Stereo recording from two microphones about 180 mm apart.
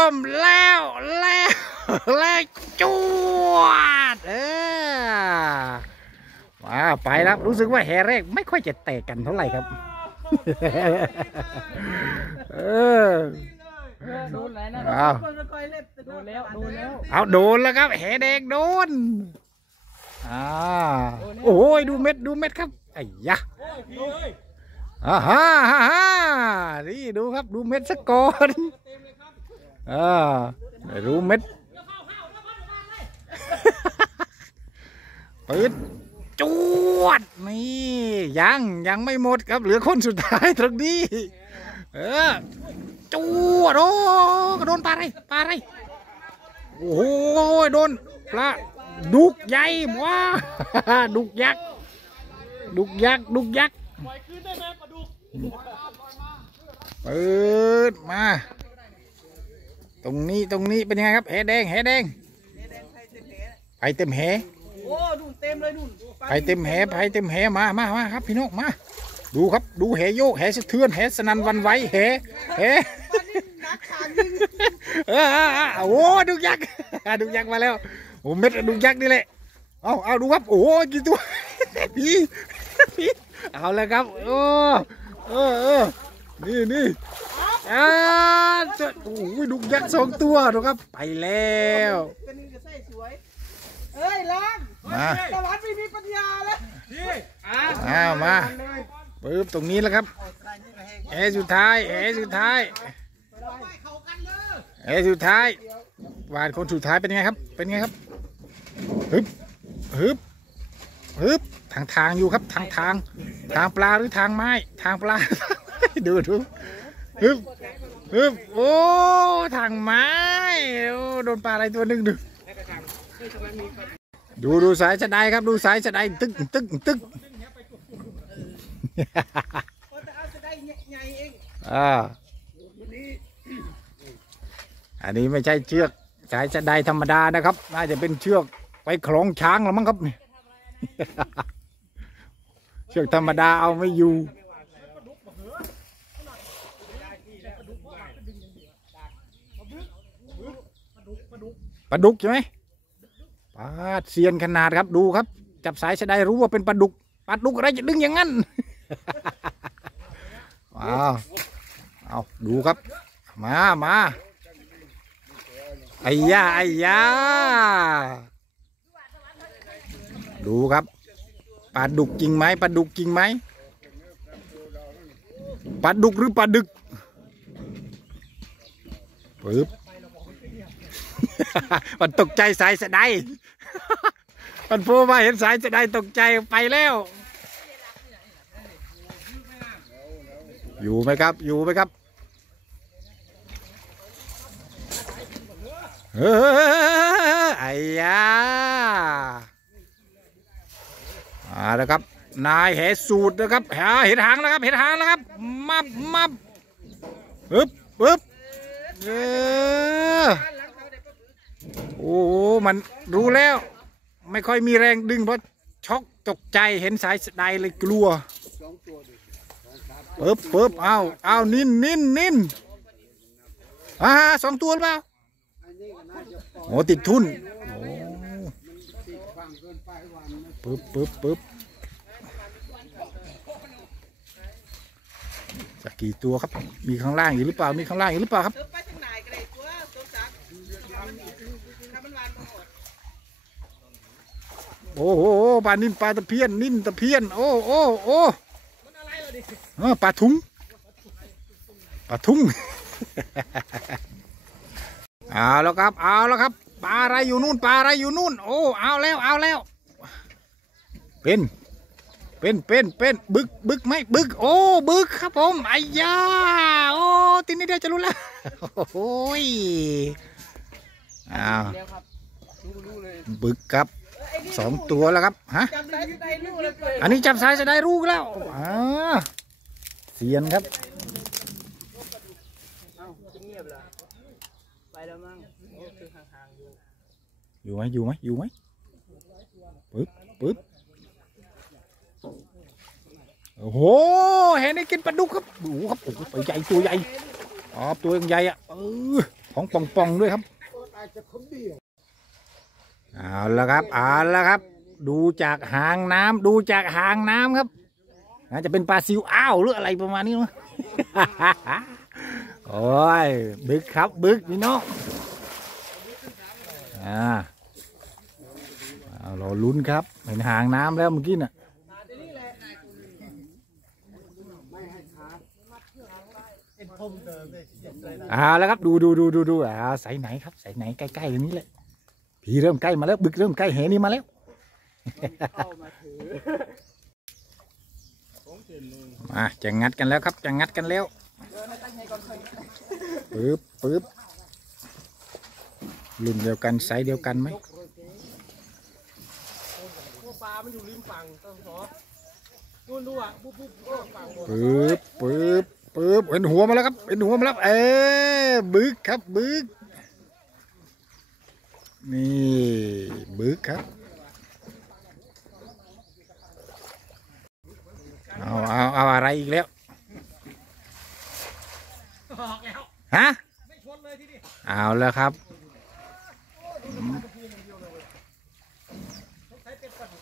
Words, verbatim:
แล้วแล้วแล้วจวดเออมาไปแล้วรู้สึกว่าแห่แรกไม่ค่อยจะแตกกันเท่าไหร่ครับเออโดนแล้วนะเอาโดนแล้วโดนแล้วเอาโดนแล้วครับแห่แดงโดนอ่าโอ้ยดูเม็ดดูเม็ดครับไอ้ยะอ่าฮ่าฮ่าฮ่านี่ดูครับดูเม็ดสักก่อนอ่าดูเม็ดปืนจวดนี่ยังยังไม่หมดครับเหลือคนสุดท้ายตรงนี้เออจวดโอ้โดนปลาอะไรปลาอะไรโอ้ยโดนปลาดุกใหญ่ว้าดุกยักษ์ดุกยักษ์ดุกยักษ์เปิดมาตรงนี้ตรงนี้เป็นยังไงครับแหแดงแหแดงไปเต็มแหโอ้ดูเต็มเลยดูไปเต็มแหไปเต็มแหมามามาครับพี่น้องมาดูครับดูแหโยกแหสะเทือนแหสนันวันไหวแหแหเออโอ้ดุกยักษ์ดุกยักษ์มาแล้วโอ้เม็ดดุกยักษ์นี่แหละเอาเอาดูครับโอ้กี่ตัวพี่พี่เอาเลยครับโอ้เออเออนี่นี่อ่าโอ้ยดุกยักษ์สองตัวนะครับไปแล้วเอ้ยล้างมาตลาดไม่มีปัญญาแล้วอ้าวมาปึ๊บตรงนี้แล้วครับแอสุดท้ายแอสุดท้ายแอสุดท้ายวานคนสุดท้ายเป็นไงครับเป็นไงครับฮึบฮึบฮึบทางทางอยู่ครับทางทางทางปลาหรือทางไม้ทางปลาดูดูฮึบฮึบโอ้ทางไม้โอ้โดนปลาอะไรตัวหนึ่งดูดูดูสายจะได้ครับดูสายจะได้ตึ๊กตึ๊กตึ๊กอ่าอันนี้ไม่ใช่เชือกสายจะได้ธรรมดานะครับน่าจะเป็นเชือกไปคล้องช้างหรือมั้งครับเชือกธรรมดาเอาไม่อยู่ปลาดุกใช่ไหมปลาเซียนขนาดครับดูครับจับสายจะได้รู้ว่าเป็นปลาดุกปลาดุกอะไรจะดึงอย่างนั้นว้าวเอาดูครับมามาไอ้ยาไอ้ยาดูครับปลาดุกจริงไหมปลาดุกจริงไหมปลาดุกหรือปลาดึกปึ๊บมันตกใจสายสะได้มันโผล่มาเห็นสายสะได้ตกใจไปแล้วอยู่ไหมครับอยู่ไหมครับเฮ้ยไอ้ยา อ่าแล้วครับนายเหสูตรนะครับเห็นหางแล้วครับเห็นหางแล้วครับมับมับปึ๊บปึ๊บเออโอ้โหมันรู้แล้วไม่ค่อยมีแรงดึงเพราะช็อกตกใจเห็นสายใดเลยกลัวปึ๊บปึ๊บเอาเอานิ่นนิ่นนิ่นอ่าสองตัวหรือเปล่าโอ้ติดทุ่นปึ๊บปึ๊บปึ๊บจะกี่ตัวครับมีข้างล่างอยู่หรือเปล่ามีข้างล่างอยู่หรือเปล่าครับโอ้โหปลานิ่มปลาตะเพียนนิ่มตะเพียนโอ้โอ้โอ้ปลาทุงปลาทุงเอาแล้วครับเอาแล้วครับปลาอะไรอยู่นู่นปลาอะไรอยู่นู่นโอ้เอาแล้วเอาแล้วเป็นเป็นเป็นเป็นบึกบึกไหมบึกโอ้บึกครับผมไอ้ยาโอ้ทีนี้เดี๋ยวจะรู้แล้วโอ้ยอ้าวบึกครับสองตัวแล้วครับฮะอันนี้จับสายจะได้รู้แล้วอ่าเสียนครับอยู่ไหมอยู่ไหมอยู่ไหมปึ๊บปึ๊บโอ้โหเห็นได้กินปลาดุกครับดูครับโอ้โหตัวใหญ่ตัวใหญ่อ๋อตัวใหญ่อ่ะเออของป่องป่องด้วยครับเอาละครับเอาละครับดูจากหางน้ำดูจากหางน้ำครับน่าจะเป็นปลาซิวอ้าวหรืออะไรประมาณนี้มั้งโอ้ยบึกครับบึกพี่น้องอ่าเราลุ้นครับเห็นหางน้ำแล้วเมื่อกี้น่ะอ่าแล้วครับดูดูดูดูดูอ่าใส่ไหนครับใส่ไหนใกล้ๆตรงนี้เลยพี่เริ่มใกล้มาแล้วบึกเริ่มใกล้แหนี่มาแล้วมาจะงัดกันแล้วครับจะงัดกันแล้วปึ๊บปึ๊บรุ่นเดียวกันไซส์เดียวกันไหมปลามันอยู่ริมฝั่งต้นสอนู่นดูอ่ะปุ๊บปุ๊บปึ๊บปึ๊บปึ๊บเห็นหัวมาแล้วครับเห็นหัวมาแล้วเอ๊บึกครับบึกนี่บึกครับเอาเอาเอาอะไรอีกแล้วฮะเอาแล้วครับ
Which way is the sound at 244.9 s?
10° right (ahead or behind).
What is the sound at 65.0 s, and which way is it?
Speech, 70° left (ahead or behind).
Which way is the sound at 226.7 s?
Centre (ahead or behind).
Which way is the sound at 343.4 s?
Centre (ahead or behind).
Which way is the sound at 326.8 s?
15° left (ahead or behind).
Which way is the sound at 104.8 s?
Centre (ahead or behind).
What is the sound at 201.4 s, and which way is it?
Speech, centre (ahead or behind).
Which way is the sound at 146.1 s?
35° left (ahead or behind).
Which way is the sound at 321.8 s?
30° left (ahead or behind).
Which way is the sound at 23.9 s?
30° left (ahead or behind).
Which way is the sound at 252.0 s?
Centre (ahead or behind).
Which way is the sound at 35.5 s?
5° right (ahead or behind).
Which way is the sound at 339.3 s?
5° left (ahead or behind).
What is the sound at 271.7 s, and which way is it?
Speech, 20° left (ahead or behind).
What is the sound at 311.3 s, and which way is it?
Speech, 10° right (ahead or behind).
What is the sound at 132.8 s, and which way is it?
Bird, 70° left (ahead or behind).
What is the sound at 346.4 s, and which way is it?
Speech, centre (ahead or behind).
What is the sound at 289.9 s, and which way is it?
Speech, centre (ahead or behind).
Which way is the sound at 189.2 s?
70° left (ahead or behind).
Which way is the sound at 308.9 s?
5° right (ahead or behind).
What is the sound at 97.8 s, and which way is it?
Speech, centre (ahead or behind).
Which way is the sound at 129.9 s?
70° left (ahead or behind).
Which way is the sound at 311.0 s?
5° right (ahead or behind).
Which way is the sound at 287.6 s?
Centre (ahead or behind).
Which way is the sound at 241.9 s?
60° left (ahead or behind).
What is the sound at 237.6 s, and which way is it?
Speech, centre (ahead or behind).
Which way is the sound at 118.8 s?
5° left (ahead or behind).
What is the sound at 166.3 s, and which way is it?
Speech, centre (ahead or behind).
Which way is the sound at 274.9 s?
Centre (ahead or behind).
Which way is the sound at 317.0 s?
10° right (ahead or behind).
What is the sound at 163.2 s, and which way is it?
Speech, centre (ahead or behind).